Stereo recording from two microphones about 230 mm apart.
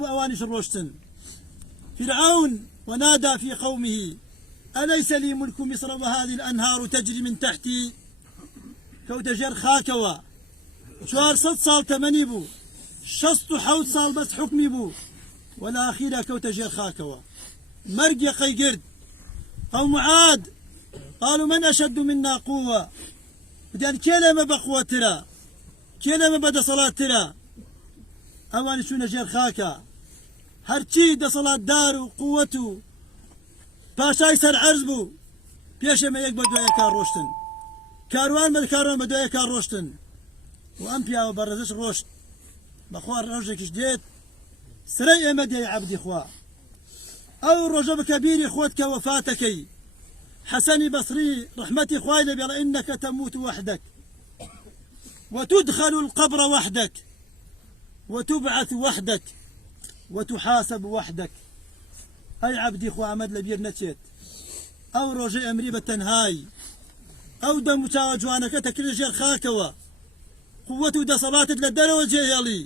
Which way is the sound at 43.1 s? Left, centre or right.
Centre.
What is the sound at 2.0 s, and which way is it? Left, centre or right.
A man's voice, left.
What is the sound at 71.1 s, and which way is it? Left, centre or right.
A man's voice, left.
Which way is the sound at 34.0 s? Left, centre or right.
Centre.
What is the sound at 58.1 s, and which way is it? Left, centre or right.
A man's voice, centre.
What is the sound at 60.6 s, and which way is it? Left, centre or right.
Speech, centre.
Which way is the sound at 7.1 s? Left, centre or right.
Left.